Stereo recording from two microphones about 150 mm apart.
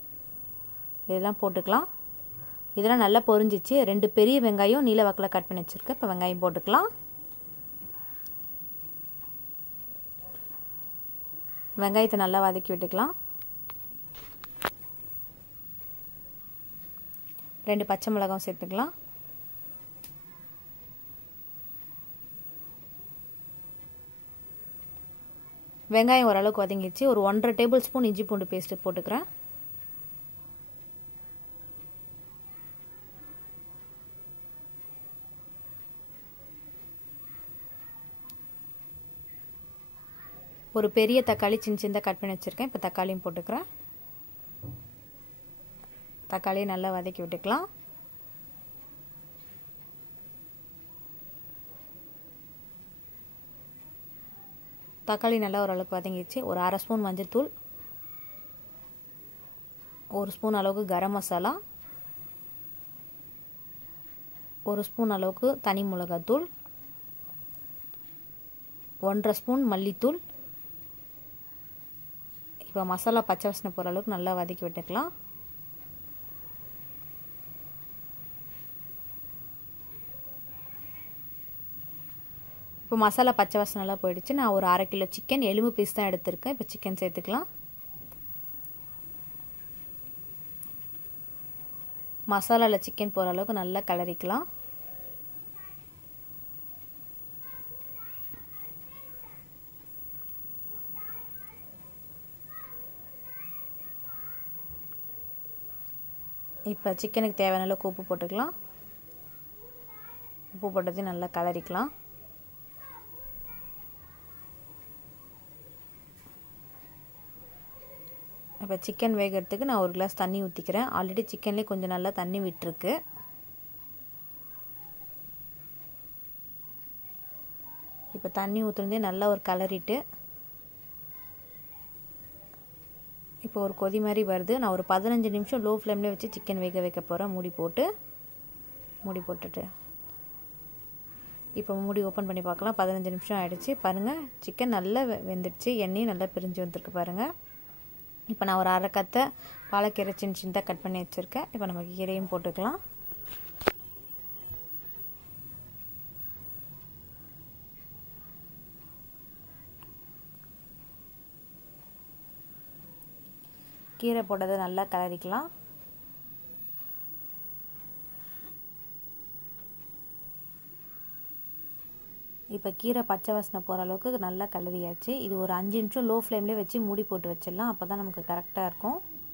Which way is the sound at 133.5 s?
20° left (ahead or behind).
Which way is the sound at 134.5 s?
20° left (ahead or behind).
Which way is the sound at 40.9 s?
65° left (ahead or behind).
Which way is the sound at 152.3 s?
15° left (ahead or behind).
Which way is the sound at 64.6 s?
25° left (ahead or behind).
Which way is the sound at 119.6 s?
20° left (ahead or behind).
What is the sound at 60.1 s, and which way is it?
Speech, 25° left (ahead or behind).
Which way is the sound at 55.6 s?
25° left (ahead or behind).